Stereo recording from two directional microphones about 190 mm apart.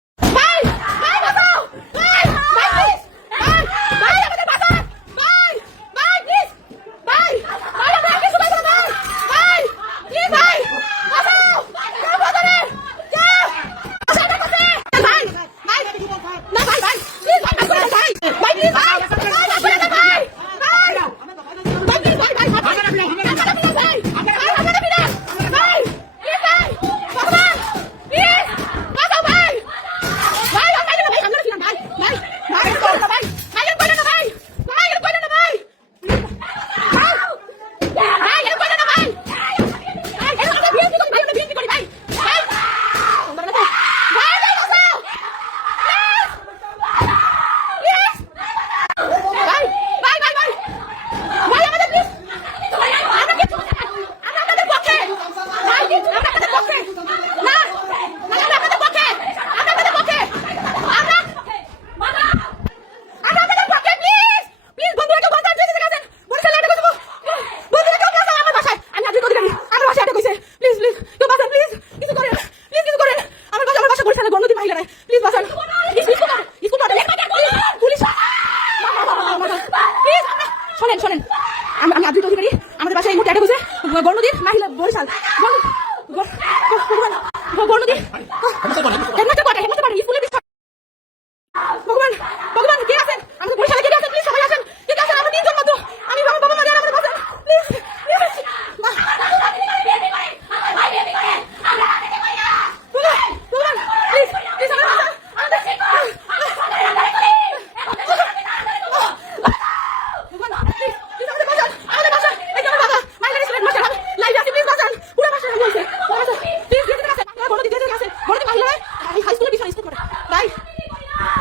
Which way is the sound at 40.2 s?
10° right (ahead or behind).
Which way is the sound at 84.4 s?
10° left (ahead or behind).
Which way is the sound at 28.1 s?
10° left (ahead or behind).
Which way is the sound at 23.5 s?
25° right (ahead or behind).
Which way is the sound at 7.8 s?
10° right (ahead or behind).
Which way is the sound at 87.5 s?
5° left (ahead or behind).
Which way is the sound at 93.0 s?
15° left (ahead or behind).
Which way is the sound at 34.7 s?
5° right (ahead or behind).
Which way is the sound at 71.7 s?
15° right (ahead or behind).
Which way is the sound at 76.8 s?
15° left (ahead or behind).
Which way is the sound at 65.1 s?
15° right (ahead or behind).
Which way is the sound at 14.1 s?
10° left (ahead or behind).